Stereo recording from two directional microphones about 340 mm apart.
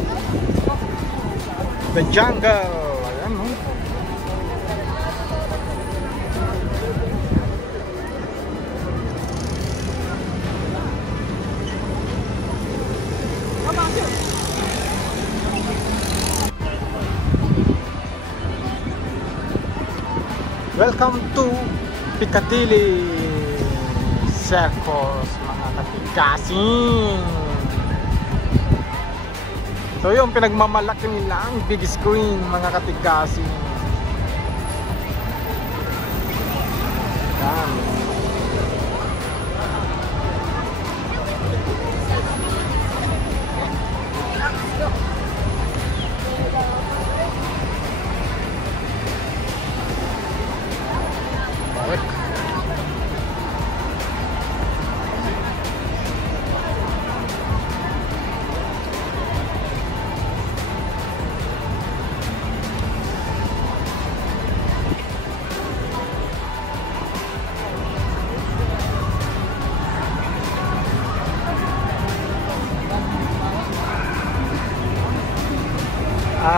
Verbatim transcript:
The jungle. Ayan, no? Welcome to Piccadilly Circus, mga katigasing. So yung pinagmamalaki nila ang big screen, mga katigasing. Yan.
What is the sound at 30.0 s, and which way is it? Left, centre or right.
Speech, centre.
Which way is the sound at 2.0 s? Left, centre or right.
Centre.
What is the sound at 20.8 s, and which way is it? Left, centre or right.
Speech, centre.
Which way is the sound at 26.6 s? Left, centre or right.
Centre.